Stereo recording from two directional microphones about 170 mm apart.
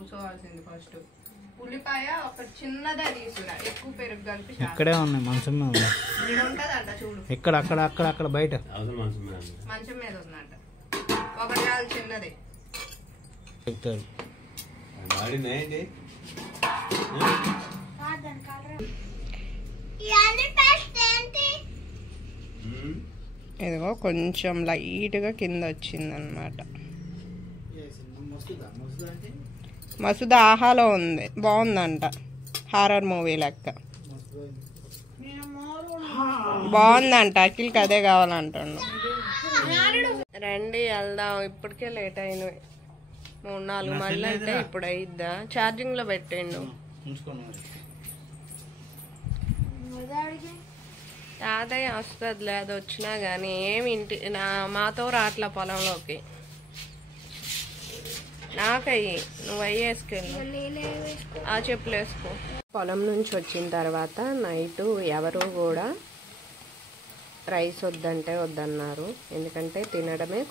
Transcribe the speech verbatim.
కూర్చోవాల్సింది first. ఉల్లిపాయ ఒక చిన్నదే తీసుకురా, ఎక్కువ పెరుగు కలిపి. ఇక్కడే ఉన్నాయి మంచం మీద ఉంటదంట చూడు. ఇక్కడ అక్కడ అక్కడ అక్కడ బయట మంచం మీద ఉందంట. ఒకటి కాదు చిన్నది. ఇదిగో కొంచెం లైట్గా కింద వచ్చింది అన్నమాట. మసూద్ ఆహాలో ఉంది, బాగుందంట. హారర్ మూవీ లెక్క బాగుందంట. అఖిల్కి అదే కావాలంటాడు. రండి వెళ్దాం, ఇప్పటికే లేట్ అయినవి. మూడు నాలుగు మళ్ళీ అంటే ఇప్పుడు అయిద్దా? ఛార్జింగ్ లో పెట్టండు. తాతయ్య వస్తుంది లేదు వచ్చినా గానీ ఏమి ఇంటి నా మాతో రాట్ల పొలంలోకి. నాకయ్యి నువ్వు అయ్యి వేసుకెళ్ళు, ఆ చెప్పులు వేసుకో. పొలం నుంచి వచ్చిన తర్వాత నైట్ ఎవరు కూడా రైస్ వద్దంటే వద్దన్నారు, ఎందుకంటే తినడమే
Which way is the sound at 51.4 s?
5° left (ahead or behind).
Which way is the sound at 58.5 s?
5° left (ahead or behind).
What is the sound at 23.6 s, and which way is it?
Speech, centre (ahead or behind).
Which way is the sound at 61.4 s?
10° left (ahead or behind).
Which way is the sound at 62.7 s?
20° right (ahead or behind).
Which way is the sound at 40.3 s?
5° left (ahead or behind).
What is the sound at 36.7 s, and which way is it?
Speech, 5° right (ahead or behind).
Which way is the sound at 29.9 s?
5° right (ahead or behind).